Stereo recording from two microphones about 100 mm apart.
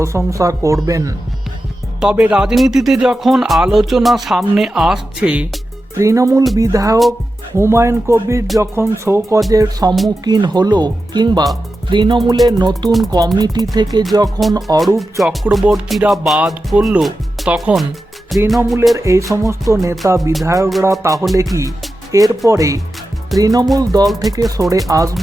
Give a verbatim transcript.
প্রশংসা করবেন। তবে রাজনীতিতে যখন আলোচনা সামনে আসছে, তৃণমূল বিধায়ক হুমায়ুন কবির যখন শোকজের সম্মুখীন হলো, কিংবা তৃণমূলের নতুন কমিটি থেকে যখন অরূপ চক্রবর্তীরা বাদ পড়ল, তখন তৃণমূলের এই সমস্ত নেতা বিধায়করা তাহলে কি এরপরে তৃণমূল দল থেকে সরে আসবে?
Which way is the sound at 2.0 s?
10° right (ahead or behind).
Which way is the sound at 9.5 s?
40° right (ahead or behind).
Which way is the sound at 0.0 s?
30° right (ahead or behind).